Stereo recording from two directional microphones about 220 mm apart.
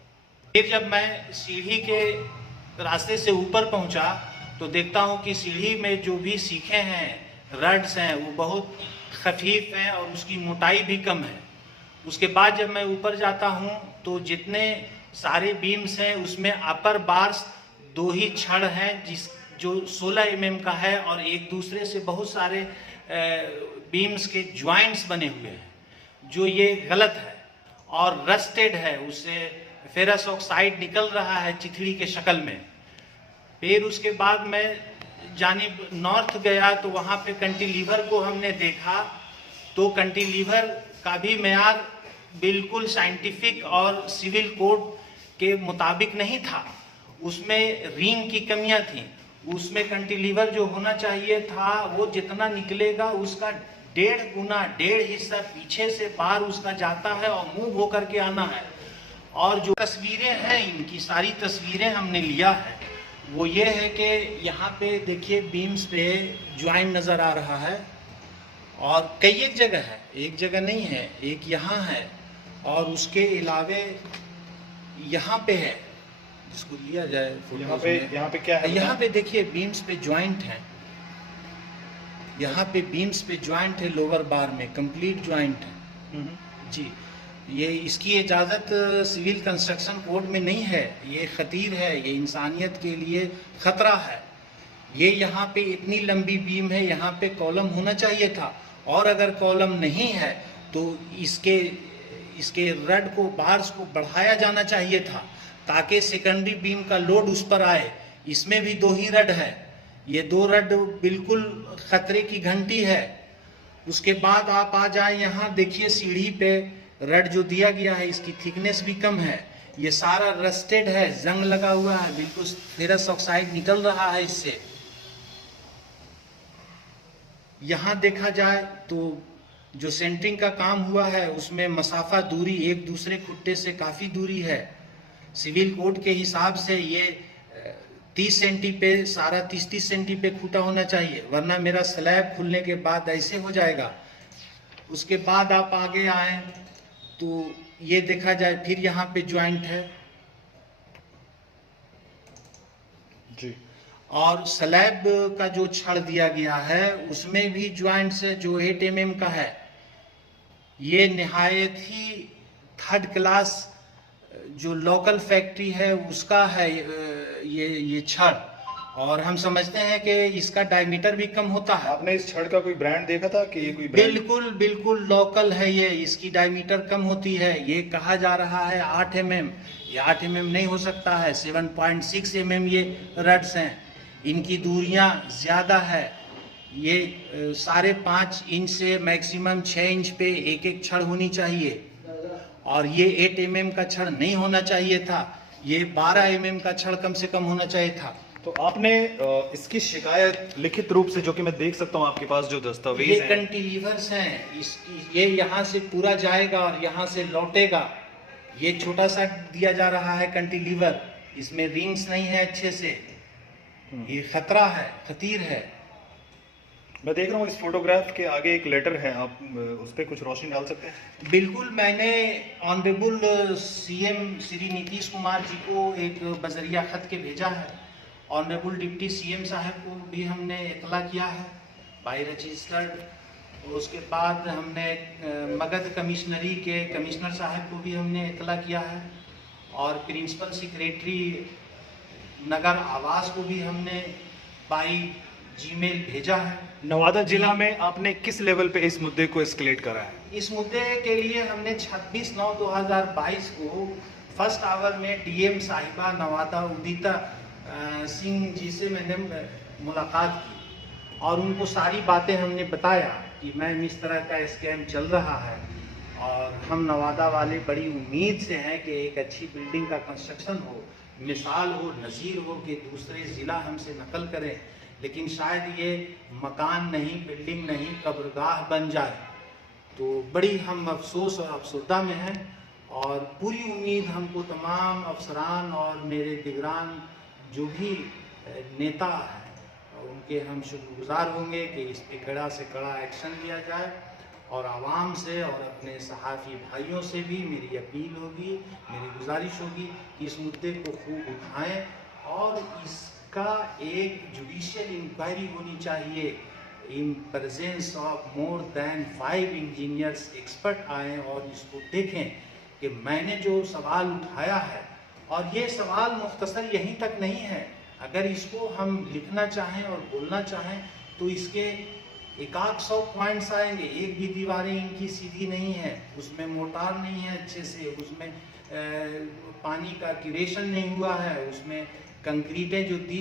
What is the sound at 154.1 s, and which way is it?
A man's voice, 45° right (ahead or behind).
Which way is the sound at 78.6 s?
45° right (ahead or behind).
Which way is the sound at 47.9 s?
Centre (ahead or behind).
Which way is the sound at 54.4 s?
Centre (ahead or behind).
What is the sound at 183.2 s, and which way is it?
Speech, 50° right (ahead or behind).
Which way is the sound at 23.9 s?
Centre (ahead or behind).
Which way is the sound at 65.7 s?
40° right (ahead or behind).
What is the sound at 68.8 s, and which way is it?
A man's voice, 40° right (ahead or behind).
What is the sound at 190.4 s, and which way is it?
A man's voice, 45° right (ahead or behind).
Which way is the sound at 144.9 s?
45° right (ahead or behind).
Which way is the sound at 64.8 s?
30° right (ahead or behind).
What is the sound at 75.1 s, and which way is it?
A man's voice, 45° right (ahead or behind).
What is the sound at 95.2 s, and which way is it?
A man's voice, 45° right (ahead or behind).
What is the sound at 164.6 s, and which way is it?
A man's voice, 50° right (ahead or behind).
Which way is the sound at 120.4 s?
50° right (ahead or behind).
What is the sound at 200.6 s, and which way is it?
A man's voice, 15° right (ahead or behind).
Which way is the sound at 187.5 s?
50° right (ahead or behind).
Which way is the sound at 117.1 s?
50° right (ahead or behind).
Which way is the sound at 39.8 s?
Centre (ahead or behind).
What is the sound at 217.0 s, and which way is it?
Speech, 5° left (ahead or behind).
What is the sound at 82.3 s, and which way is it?
A man's voice, 45° right (ahead or behind).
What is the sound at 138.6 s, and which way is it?
A man's voice, 45° right (ahead or behind).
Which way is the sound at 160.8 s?
45° right (ahead or behind).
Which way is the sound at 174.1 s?
45° right (ahead or behind).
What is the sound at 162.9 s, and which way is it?
A man's voice, 45° right (ahead or behind).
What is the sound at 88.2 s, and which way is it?
A man's voice, 45° right (ahead or behind).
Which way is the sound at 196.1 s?
45° right (ahead or behind).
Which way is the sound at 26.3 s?
5° right (ahead or behind).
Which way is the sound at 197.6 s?
25° right (ahead or behind).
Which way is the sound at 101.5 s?
45° right (ahead or behind).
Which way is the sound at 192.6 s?
45° right (ahead or behind).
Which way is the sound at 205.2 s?
25° right (ahead or behind).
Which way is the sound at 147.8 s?
45° right (ahead or behind).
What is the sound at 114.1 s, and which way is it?
A man's voice, 45° right (ahead or behind).